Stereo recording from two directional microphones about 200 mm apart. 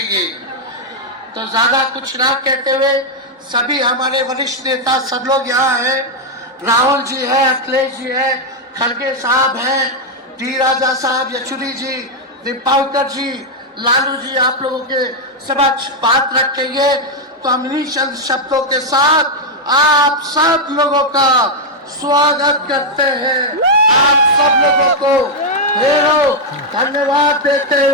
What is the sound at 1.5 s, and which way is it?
A man's voice, 20° right (ahead or behind).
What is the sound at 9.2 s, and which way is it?
A man's voice, 15° right (ahead or behind).